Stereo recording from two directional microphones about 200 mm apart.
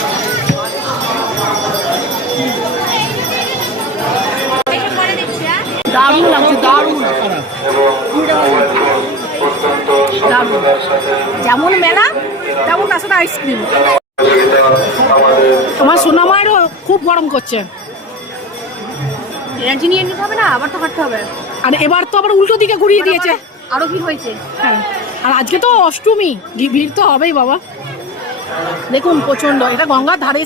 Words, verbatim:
দারুণ লাগছে, দারুণ যেমন মেলা তেমন তার সাথে আইসক্রিম। তোমার সোনামায়েরও খুব গরম করছে, এনার্জি নিয়ে নিতে হবে না, আবার তো হাঁটতে হবে। আর এবার তো আবার উল্টো দিকে ঘুরিয়ে দিয়েছে, আরো ভিড় হয়েছে। হ্যাঁ, আর আজকে তো অষ্টমী, ভিড় তো হবেই বাবা। দেখুন প্রচন্ড, এটা গঙ্গার ধারে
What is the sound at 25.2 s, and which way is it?
Speech, 35° left (ahead or behind).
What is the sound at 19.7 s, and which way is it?
A woman's voice, 5° right (ahead or behind).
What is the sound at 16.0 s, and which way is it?
Speech, 30° left (ahead or behind).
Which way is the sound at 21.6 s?
30° left (ahead or behind).